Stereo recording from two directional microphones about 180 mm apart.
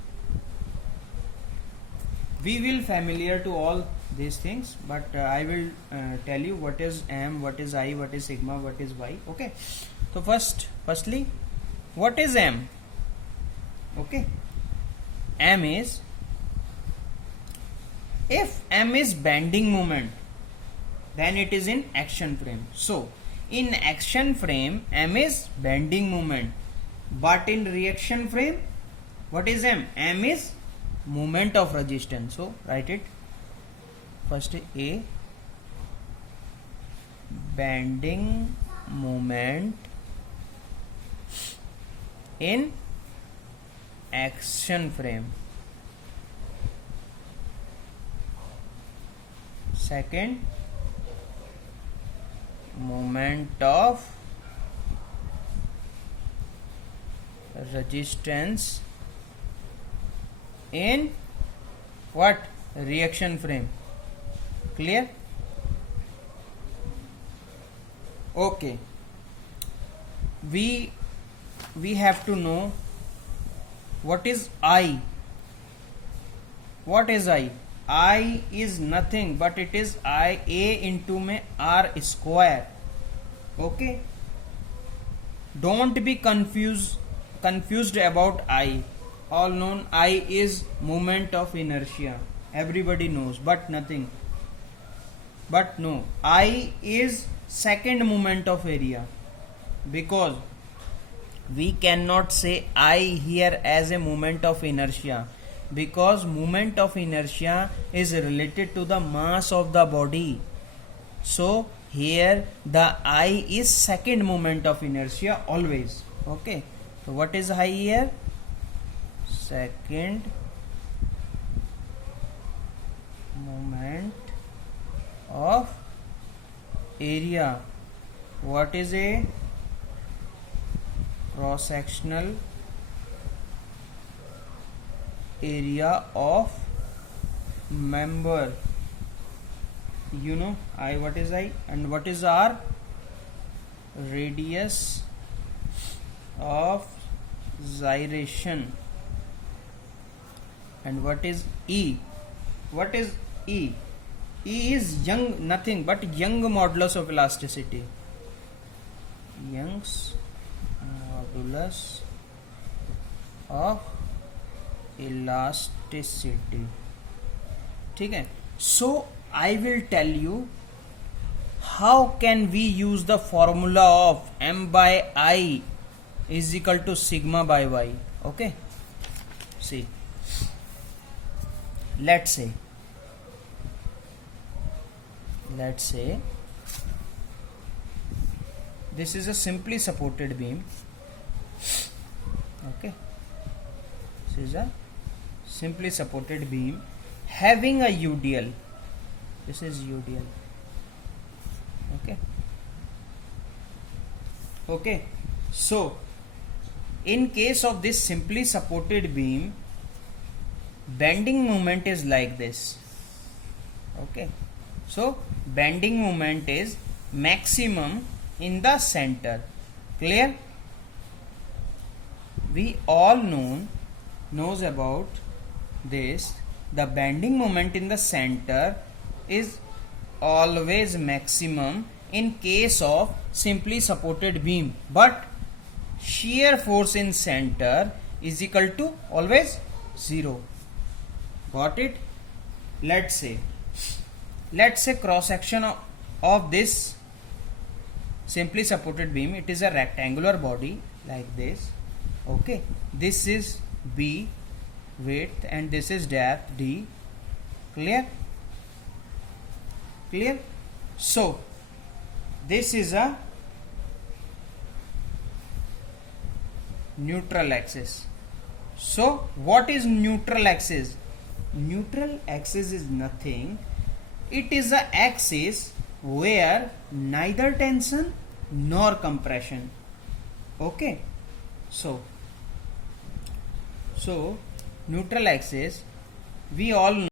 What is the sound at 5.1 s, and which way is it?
Speech, 45° left (ahead or behind).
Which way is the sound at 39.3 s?
45° left (ahead or behind).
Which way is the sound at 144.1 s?
40° left (ahead or behind).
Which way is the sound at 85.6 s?
45° left (ahead or behind).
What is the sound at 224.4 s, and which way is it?
Speech, 40° left (ahead or behind).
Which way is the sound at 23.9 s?
45° left (ahead or behind).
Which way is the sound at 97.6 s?
45° left (ahead or behind).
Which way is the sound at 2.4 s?
35° left (ahead or behind).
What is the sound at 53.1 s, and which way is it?
Speech, 50° left (ahead or behind).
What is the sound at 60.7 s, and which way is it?
Speech, 45° left (ahead or behind).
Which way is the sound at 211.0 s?
50° left (ahead or behind).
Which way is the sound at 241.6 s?
30° left (ahead or behind).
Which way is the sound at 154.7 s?
45° left (ahead or behind).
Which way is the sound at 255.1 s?
50° left (ahead or behind).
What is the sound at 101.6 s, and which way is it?
Speech, 45° left (ahead or behind).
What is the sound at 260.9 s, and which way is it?
Speech, 50° left (ahead or behind).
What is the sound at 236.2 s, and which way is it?
Speech, 45° left (ahead or behind).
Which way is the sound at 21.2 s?
40° left (ahead or behind).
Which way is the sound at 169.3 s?
30° left (ahead or behind).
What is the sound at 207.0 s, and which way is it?
Speech, 45° left (ahead or behind).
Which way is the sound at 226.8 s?
45° left (ahead or behind).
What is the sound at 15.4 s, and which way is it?
Speech, 40° left (ahead or behind).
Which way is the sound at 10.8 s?
40° left (ahead or behind).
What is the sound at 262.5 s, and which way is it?
Speech, 50° left (ahead or behind).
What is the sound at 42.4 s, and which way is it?
Speech, 50° left (ahead or behind).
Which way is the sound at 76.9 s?
45° left (ahead or behind).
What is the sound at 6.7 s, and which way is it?
Speech, 40° left (ahead or behind).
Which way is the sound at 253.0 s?
45° left (ahead or behind).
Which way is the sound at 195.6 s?
50° left (ahead or behind).